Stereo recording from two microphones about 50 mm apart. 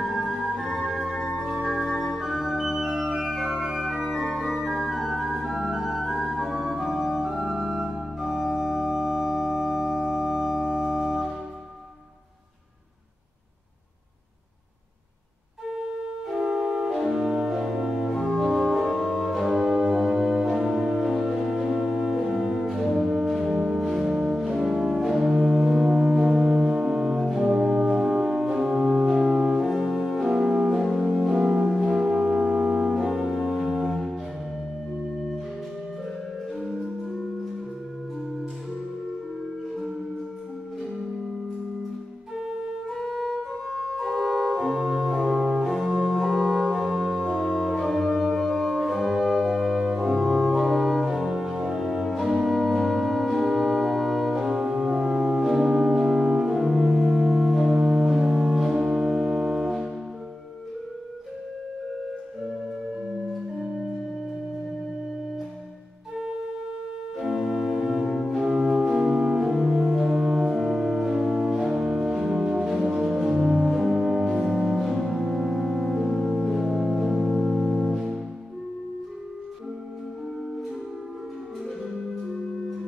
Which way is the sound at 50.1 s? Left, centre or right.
Centre.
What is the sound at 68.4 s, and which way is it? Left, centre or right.
Music, centre.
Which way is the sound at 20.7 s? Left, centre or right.
Centre.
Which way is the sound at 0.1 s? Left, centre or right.
Centre.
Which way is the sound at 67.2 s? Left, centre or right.
Centre.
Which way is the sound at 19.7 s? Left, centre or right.
Centre.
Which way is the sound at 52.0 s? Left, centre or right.
Centre.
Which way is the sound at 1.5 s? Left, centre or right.
Centre.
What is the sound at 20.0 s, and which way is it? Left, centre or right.
Music, centre.